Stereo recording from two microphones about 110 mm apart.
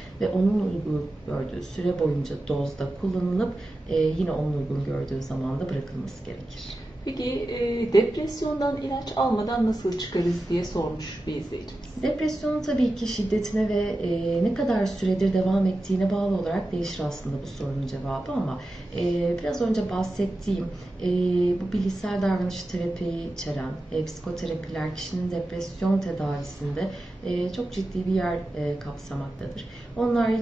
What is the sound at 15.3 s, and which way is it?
Speech, centre (ahead or behind).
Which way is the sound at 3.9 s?
5° left (ahead or behind).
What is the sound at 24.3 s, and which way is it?
Speech, 5° left (ahead or behind).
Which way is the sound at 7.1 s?
40° left (ahead or behind).